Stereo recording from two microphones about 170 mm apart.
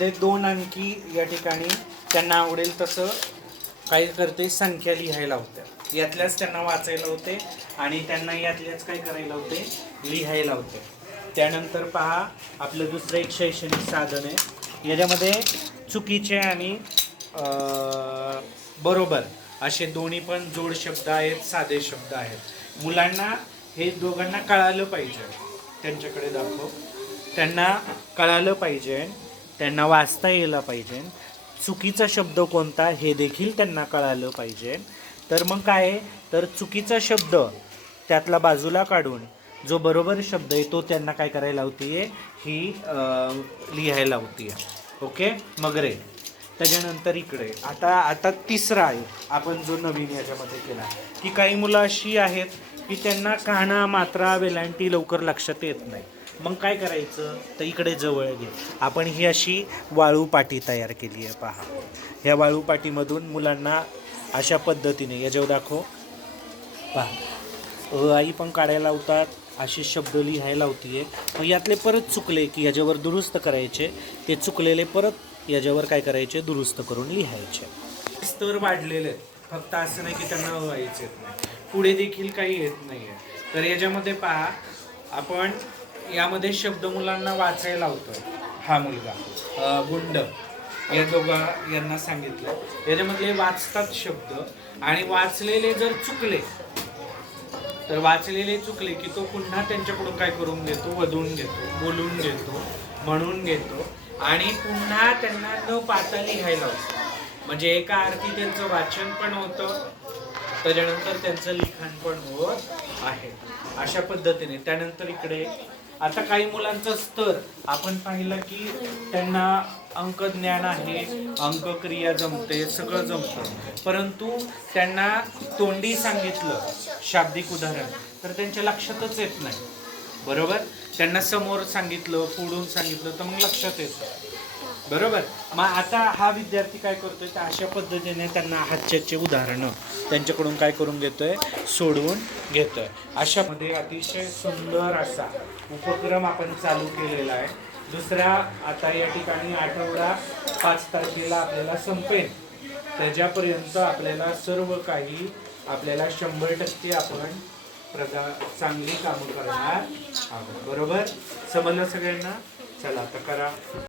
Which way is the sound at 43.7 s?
5° right (ahead or behind).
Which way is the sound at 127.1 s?
Centre (ahead or behind).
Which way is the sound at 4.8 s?
15° right (ahead or behind).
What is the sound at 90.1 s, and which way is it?
Speech, 20° left (ahead or behind).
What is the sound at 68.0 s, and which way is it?
Speech, 25° left (ahead or behind).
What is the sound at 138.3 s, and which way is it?
Speech, 50° right (ahead or behind).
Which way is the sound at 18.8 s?
10° left (ahead or behind).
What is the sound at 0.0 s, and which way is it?
Speech, 25° right (ahead or behind).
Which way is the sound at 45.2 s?
5° left (ahead or behind).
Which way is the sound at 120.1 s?
5° right (ahead or behind).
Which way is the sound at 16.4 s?
5° left (ahead or behind).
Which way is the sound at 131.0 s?
5° left (ahead or behind).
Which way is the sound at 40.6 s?
30° left (ahead or behind).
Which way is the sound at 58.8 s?
15° left (ahead or behind).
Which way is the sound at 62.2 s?
20° left (ahead or behind).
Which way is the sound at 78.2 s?
5° right (ahead or behind).